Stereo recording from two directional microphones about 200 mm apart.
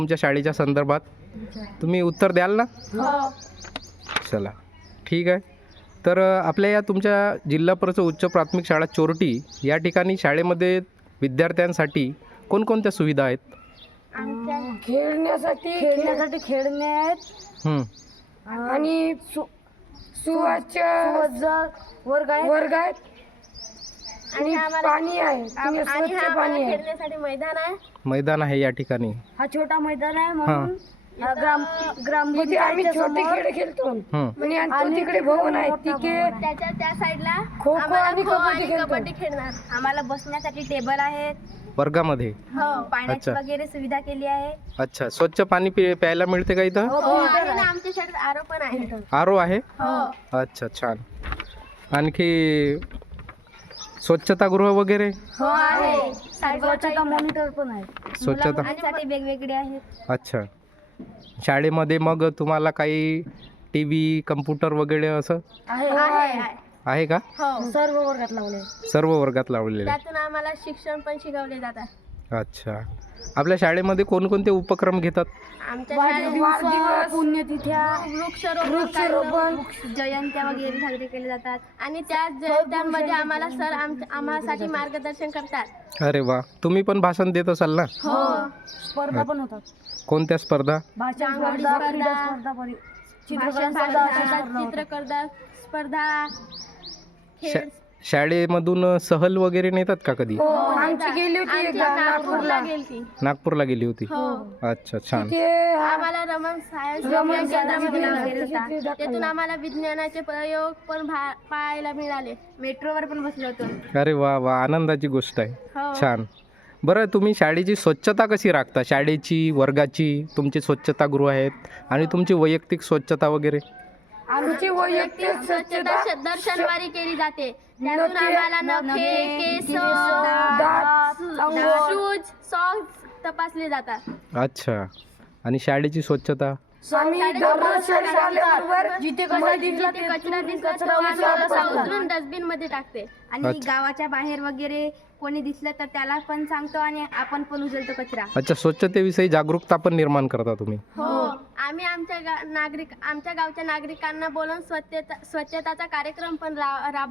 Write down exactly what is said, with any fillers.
तुमच्या शाळेच्या संदर्भात तुम्ही उत्तर द्याल ना? हो. चला ठीक आहे. तर आपल्या या तुमच्या जिल्हा परिषद उच्च प्राथमिक शाळा चोरटी या ठिकाणी शाळेमध्ये विद्यार्थ्यांसाठी कोणकोणत्या सुविधा आहेत? खेळण्यासाठी खेळण्यासाठी खेळणे आहेत आणि सुसज्ज वर्ग आहेत वर्ग आहेत आणि पाणी आहे आणि स्वच्छ पाणी आहे. खेळण्यासाठी मैदान आहे मैदान आहे या ठिकाणी. हा छोटा मैदान आहे म्हणून ग्राम ग्राम मध्ये आम्ही छोटे खेळ खेळतो आणि तिकडे भवन आहे तिथे त्याच्या त्या साइडला खो खो आणि कबड्डी खेळणार. आम्हाला बसण्यासाठी टेबल आहेत वर्गामध्ये. हो. पाण्याची वगैरे सुविधा केली आहे. अच्छा. स्वच्छ पाणी प्यायला मिळते का इथं? आमच्या शाळेत आरो पण आहे. आरो आहे? हो. अच्छा छान. आणखी स्वच्छतागृह वगैरे? हो आहे. स्वच्छता मॉनिटर पण आहे. स्वच्छता साठी वेगवेगळे आहेत. अच्छा. शाळेमध्ये मग तुम्हाला काही टीव्ही कम्प्युटर वगैरे असं आहे आहे का? हो. सर्व वर्गात लावले सर्व वर्गात लावलेले. त्यातून आम्हाला शिक्षण पण शिकवले जातात. अच्छा. आपल्या शाळेमध्ये कोणकोणते उपक्रम घेतात? आमच्या शाळेत पुण्यतिथ्या वृक्षारोपण जयंत्या वगैरे साजरे केले जातात आणि त्या जयंत्यांमध्ये आम्हाला सर आम्हासाठी मार्गदर्शन करतात. अरे वा. तुम्ही पण भाषण देत असाल ना? हो. स्पर्धा पण होतात. कोणत्या स्पर्धा? भाषण स्पर्धा चित्रकला स्पर्धा. शाळेमधून सहल वगैरे नेतात का कधी? गेली होती नागपूरला गेली नागपूरला गेली होती. अच्छा छान. आम्हाला रमण सायन्स त्यातून आम्हाला विज्ञानाचे प्रयोग पण पाहायला मिळाले. मेट्रोवर पण बसलो होतो. अरे वा वा. आनंदाची गोष्ट आहे. छान. बरं, तुम्ही शाळेची स्वच्छता कशी राखता? शाळेची वर्गाची तुमची स्वच्छतागृह आहेत आणि तुमची वैयक्तिक स्वच्छता वगैरे? आमची वैयक्तिक स्वच्छता दर्शनवारी केली जाते. त्यातून आम्हाला नखे केस शूज सॉक्स तपासले जातात. अच्छा. आणि शाळेची स्वच्छता? जिथे कचरा दिसला डस्टबिन मध्ये टाकते आणि गावाच्या बाहेर वगैरे कोणी दिसलं तर त्याला पण सांगतो आणि आपण पण उचलतो कचरा. अच्छा. स्वच्छतेविषयी जागरूकता पण निर्माण करता तुम्ही? हो. आम्ही आमच्या नागरिक आमच्या गावच्या नागरिकांना बोलून स्वच्छता स्वच्छताचा कार्यक्रम पण राब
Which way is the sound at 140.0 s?
5° left (ahead or behind).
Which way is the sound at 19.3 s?
20° right (ahead or behind).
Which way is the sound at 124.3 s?
20° right (ahead or behind).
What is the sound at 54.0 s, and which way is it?
Speech, 10° right (ahead or behind).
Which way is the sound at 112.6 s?
15° left (ahead or behind).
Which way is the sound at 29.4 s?
45° right (ahead or behind).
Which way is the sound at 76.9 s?
10° right (ahead or behind).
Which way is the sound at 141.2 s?
20° right (ahead or behind).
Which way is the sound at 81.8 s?
Centre (ahead or behind).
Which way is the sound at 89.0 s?
15° right (ahead or behind).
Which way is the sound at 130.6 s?
10° right (ahead or behind).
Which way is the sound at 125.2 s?
15° right (ahead or behind).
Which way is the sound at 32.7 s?
10° right (ahead or behind).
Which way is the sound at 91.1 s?
15° left (ahead or behind).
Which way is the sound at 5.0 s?
5° right (ahead or behind).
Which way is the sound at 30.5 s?
Centre (ahead or behind).